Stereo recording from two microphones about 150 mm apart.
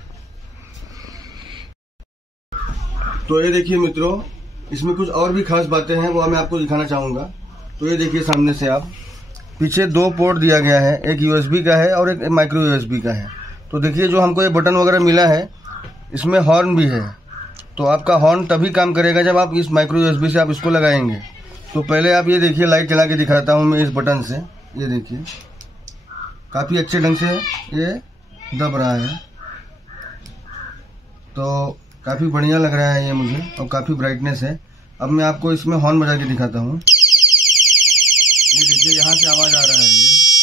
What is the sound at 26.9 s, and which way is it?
Speech, 25° right (ahead or behind).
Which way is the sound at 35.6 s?
Centre (ahead or behind).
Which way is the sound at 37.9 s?
Centre (ahead or behind).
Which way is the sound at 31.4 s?
25° right (ahead or behind).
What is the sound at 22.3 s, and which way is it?
Speech, 20° right (ahead or behind).